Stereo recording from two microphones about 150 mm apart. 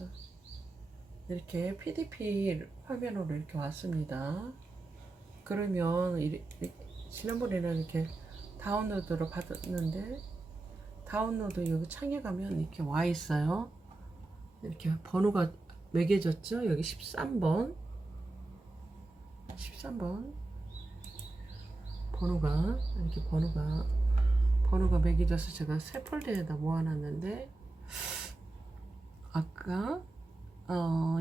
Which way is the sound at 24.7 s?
5° right (ahead or behind).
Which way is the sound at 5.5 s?
15° right (ahead or behind).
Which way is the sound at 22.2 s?
10° right (ahead or behind).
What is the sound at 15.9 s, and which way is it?
Speech, centre (ahead or behind).